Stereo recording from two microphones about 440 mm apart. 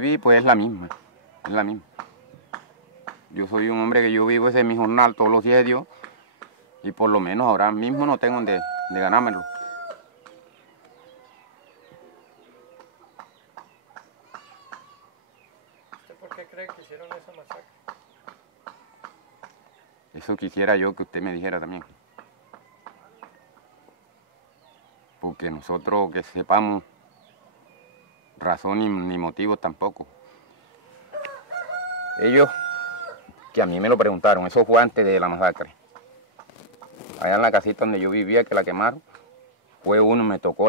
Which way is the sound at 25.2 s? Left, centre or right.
Left.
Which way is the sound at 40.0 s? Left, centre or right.
Left.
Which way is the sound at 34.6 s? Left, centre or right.
Left.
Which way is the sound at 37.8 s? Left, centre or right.
Left.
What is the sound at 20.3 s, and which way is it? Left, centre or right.
Speech, left.